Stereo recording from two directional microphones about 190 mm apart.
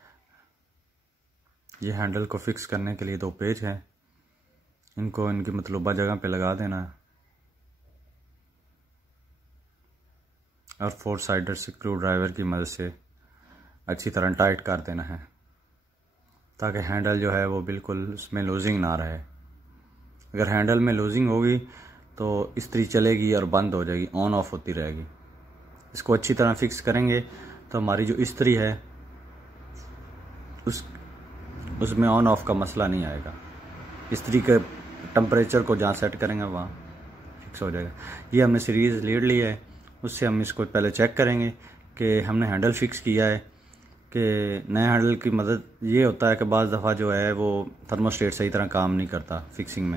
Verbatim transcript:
ये हैंडल को फिक्स करने के लिए दो पेच हैं, इनको इनकी मतलूबा जगह पे लगा देना और फोर साइडर स्क्रू ड्राइवर की मदद से अच्छी तरह टाइट कर देना है ताकि हैंडल जो है वो बिल्कुल उसमें लूजिंग ना रहे। अगर हैंडल में लूजिंग होगी तो इस्त्री चलेगी और बंद हो जाएगी, ऑन ऑफ होती रहेगी। इसको अच्छी तरह फिक्स करेंगे तो हमारी जो इस्त्री है उस उसमें ऑन ऑफ का मसला नहीं आएगा। इस्त्री के टेम्परेचर को जहाँ सेट करेंगे वहाँ फिक्स हो जाएगा। ये हमने सीरीज़ लीड ली है, उससे हम इसको पहले चेक करेंगे कि हमने हैंडल फिक्स किया है कि नए हैंडल की मदद ये होता है कि बाज़ दफ़ा जो है वो थर्मोस्टेट सही तरह काम नहीं करता फिक्सिंग में।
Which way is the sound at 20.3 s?
15° right (ahead or behind).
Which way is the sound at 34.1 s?
15° right (ahead or behind).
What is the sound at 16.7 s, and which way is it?
Speech, 15° right (ahead or behind).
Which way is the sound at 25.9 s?
15° right (ahead or behind).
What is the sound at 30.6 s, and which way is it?
Speech, 15° right (ahead or behind).